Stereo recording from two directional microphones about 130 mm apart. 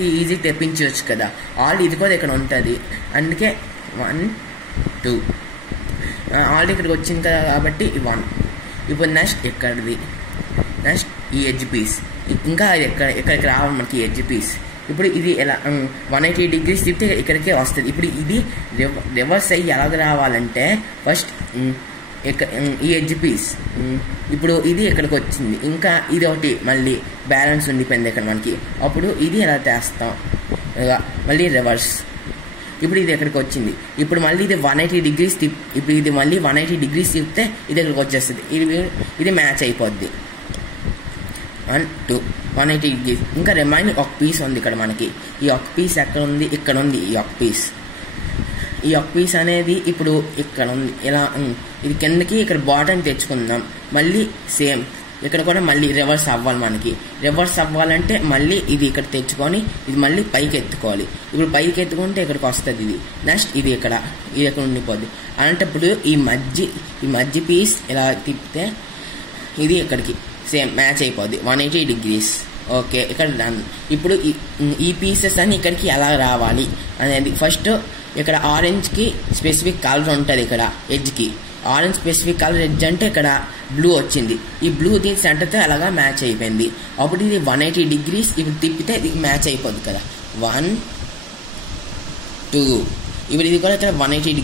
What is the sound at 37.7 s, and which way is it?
Speech, 90° left.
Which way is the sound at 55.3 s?
90° left.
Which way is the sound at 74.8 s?
90° left.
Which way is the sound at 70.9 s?
75° left (ahead or behind).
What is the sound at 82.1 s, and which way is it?
Speech, 90° left.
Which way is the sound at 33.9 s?
90° left.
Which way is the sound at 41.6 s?
90° left.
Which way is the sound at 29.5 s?
90° left.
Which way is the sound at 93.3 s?
65° left (ahead or behind).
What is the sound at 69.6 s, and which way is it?
A man's voice, 80° left.